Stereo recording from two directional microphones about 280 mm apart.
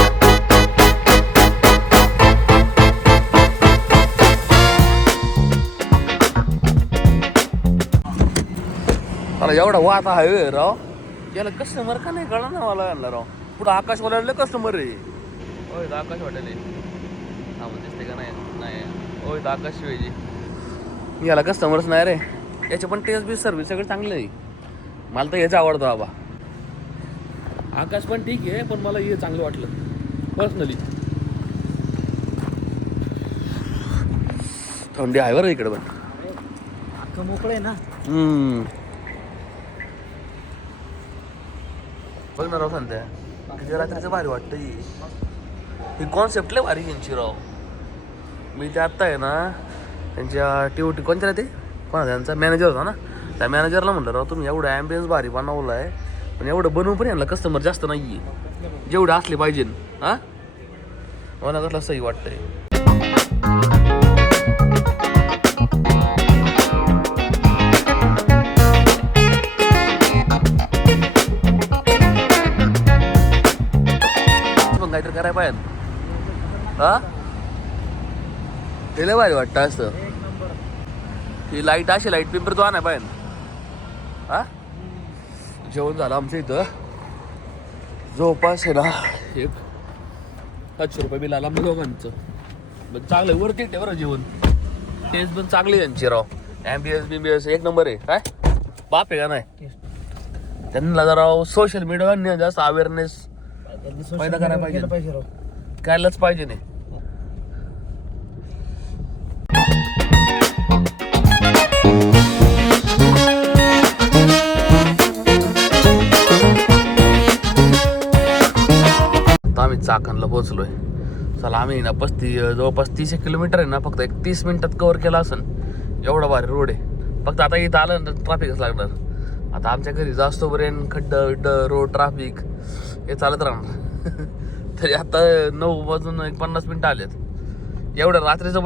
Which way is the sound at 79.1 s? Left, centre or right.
Centre.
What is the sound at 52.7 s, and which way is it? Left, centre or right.
Speech, centre.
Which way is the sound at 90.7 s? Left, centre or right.
Centre.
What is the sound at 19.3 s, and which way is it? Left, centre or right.
Speech, centre.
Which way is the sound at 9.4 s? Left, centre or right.
Centre.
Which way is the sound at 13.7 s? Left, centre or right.
Centre.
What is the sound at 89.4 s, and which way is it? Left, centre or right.
Speech, left.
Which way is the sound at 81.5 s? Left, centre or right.
Centre.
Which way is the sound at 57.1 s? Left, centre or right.
Centre.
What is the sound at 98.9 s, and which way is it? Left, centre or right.
Speech, centre.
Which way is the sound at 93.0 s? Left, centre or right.
Left.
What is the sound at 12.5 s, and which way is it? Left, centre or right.
Speech, centre.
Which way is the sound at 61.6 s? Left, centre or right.
Centre.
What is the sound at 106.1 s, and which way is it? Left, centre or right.
Speech, centre.